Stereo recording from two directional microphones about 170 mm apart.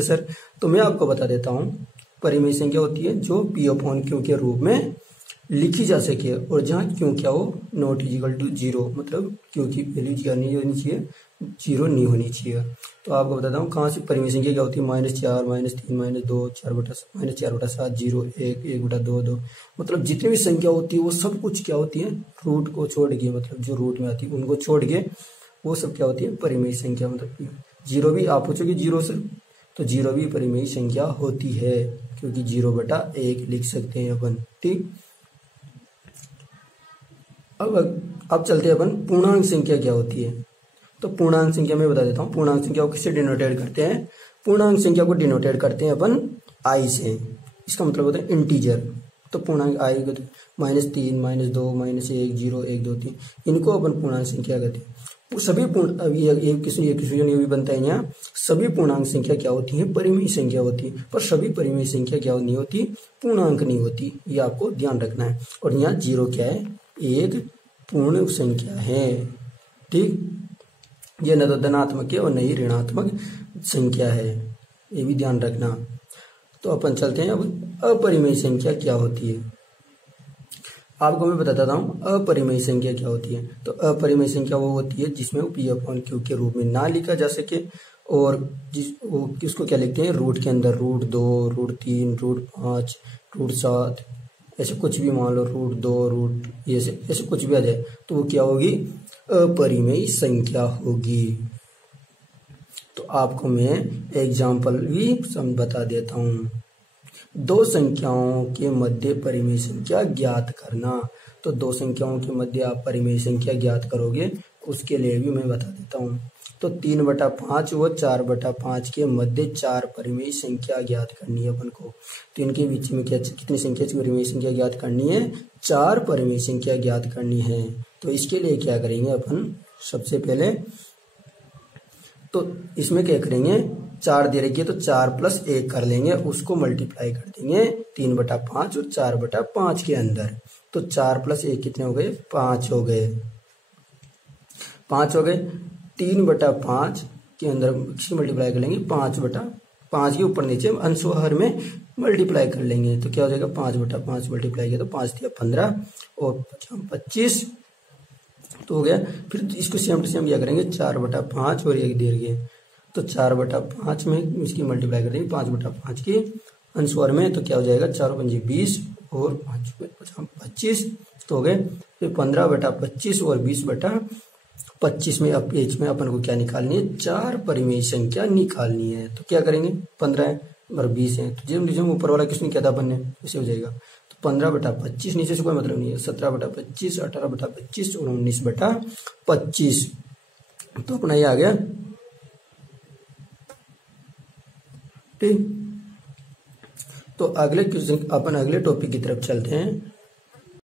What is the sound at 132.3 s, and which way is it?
Speech, 20° right (ahead or behind).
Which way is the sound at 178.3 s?
20° right (ahead or behind).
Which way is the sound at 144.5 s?
20° right (ahead or behind).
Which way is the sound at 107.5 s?
20° right (ahead or behind).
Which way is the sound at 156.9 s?
20° right (ahead or behind).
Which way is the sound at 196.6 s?
20° right (ahead or behind).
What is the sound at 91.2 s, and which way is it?
Mantra, centre (ahead or behind).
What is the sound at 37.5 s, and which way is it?
A man's voice, 15° right (ahead or behind).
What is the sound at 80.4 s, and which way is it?
A man's voice, 15° right (ahead or behind).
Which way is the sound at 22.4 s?
15° right (ahead or behind).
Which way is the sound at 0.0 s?
15° right (ahead or behind).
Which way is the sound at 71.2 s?
15° right (ahead or behind).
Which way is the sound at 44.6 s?
20° right (ahead or behind).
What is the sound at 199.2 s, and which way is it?
Speech, 5° right (ahead or behind).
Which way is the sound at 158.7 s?
20° right (ahead or behind).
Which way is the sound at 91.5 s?
20° right (ahead or behind).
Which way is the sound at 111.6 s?
20° right (ahead or behind).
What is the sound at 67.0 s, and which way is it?
Speech, 25° right (ahead or behind).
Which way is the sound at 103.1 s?
15° right (ahead or behind).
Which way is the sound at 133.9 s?
15° right (ahead or behind).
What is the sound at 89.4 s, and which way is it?
Speech, 20° right (ahead or behind).